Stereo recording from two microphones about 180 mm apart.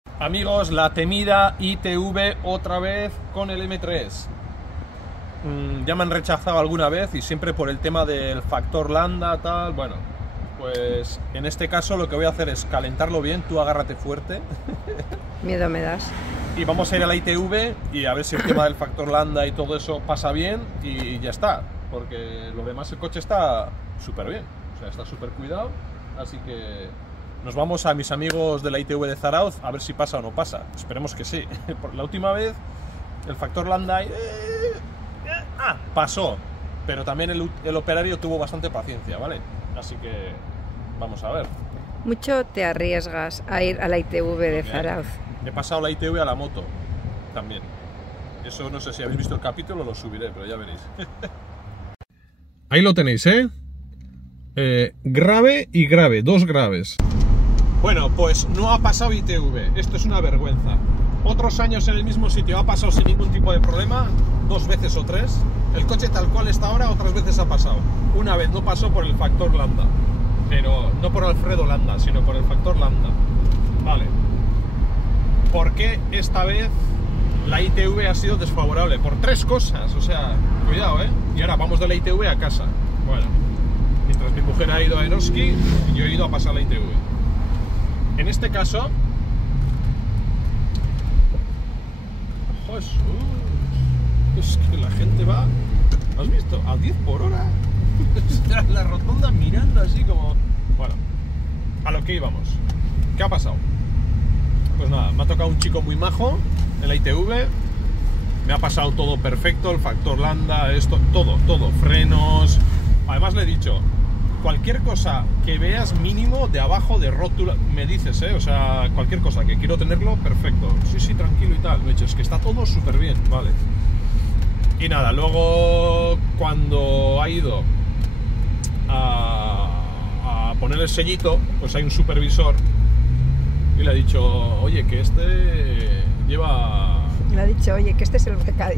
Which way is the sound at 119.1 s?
10° right (ahead or behind).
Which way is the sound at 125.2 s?
10° right (ahead or behind).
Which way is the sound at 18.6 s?
10° right (ahead or behind).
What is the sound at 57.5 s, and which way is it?
Speech, 15° right (ahead or behind).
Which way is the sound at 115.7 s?
15° right (ahead or behind).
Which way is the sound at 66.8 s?
15° right (ahead or behind).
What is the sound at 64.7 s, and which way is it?
Speech, 15° right (ahead or behind).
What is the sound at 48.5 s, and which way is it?
Speech, 35° right (ahead or behind).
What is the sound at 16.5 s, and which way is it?
Speech, 10° right (ahead or behind).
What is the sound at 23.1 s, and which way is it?
Speech, 10° right (ahead or behind).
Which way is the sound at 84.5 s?
5° right (ahead or behind).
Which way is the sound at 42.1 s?
Centre (ahead or behind).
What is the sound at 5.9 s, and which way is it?
Speech, 10° right (ahead or behind).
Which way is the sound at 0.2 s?
10° right (ahead or behind).